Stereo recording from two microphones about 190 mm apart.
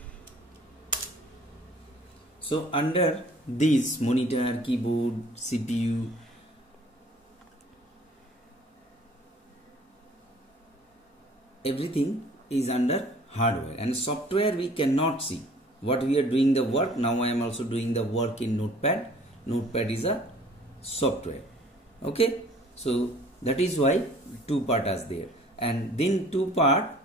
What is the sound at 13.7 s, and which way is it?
Speech, 30° left (ahead or behind).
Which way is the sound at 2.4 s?
30° left (ahead or behind).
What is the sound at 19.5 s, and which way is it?
Speech, 35° left (ahead or behind).